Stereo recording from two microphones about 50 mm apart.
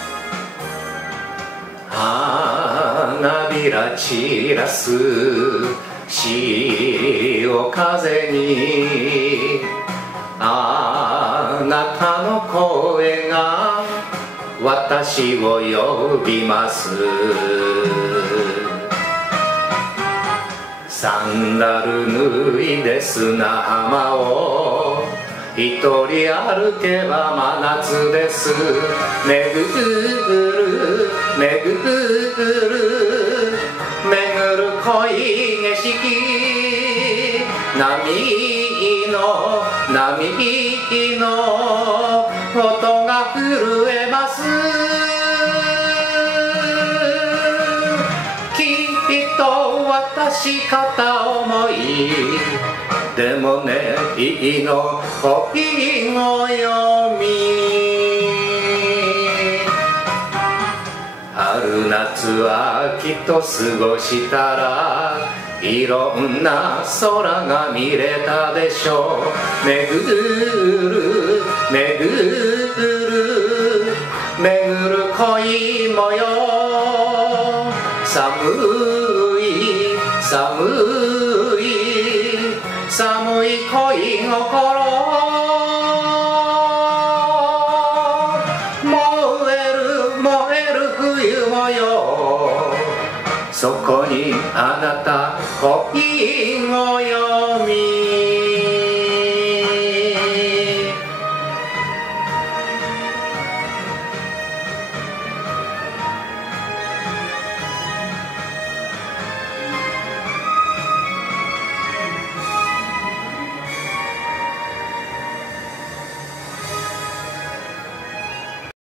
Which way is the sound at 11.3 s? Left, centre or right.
Centre.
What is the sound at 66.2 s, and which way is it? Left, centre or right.
Speech, centre.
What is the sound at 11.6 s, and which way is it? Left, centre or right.
Mantra, centre.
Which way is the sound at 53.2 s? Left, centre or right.
Centre.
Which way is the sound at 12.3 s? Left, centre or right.
Centre.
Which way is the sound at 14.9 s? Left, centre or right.
Centre.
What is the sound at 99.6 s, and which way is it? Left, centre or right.
Music, centre.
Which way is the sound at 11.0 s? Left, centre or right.
Centre.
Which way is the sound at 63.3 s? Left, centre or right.
Centre.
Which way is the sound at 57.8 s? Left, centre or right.
Right.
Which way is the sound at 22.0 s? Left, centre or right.
Right.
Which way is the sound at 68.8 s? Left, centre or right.
Centre.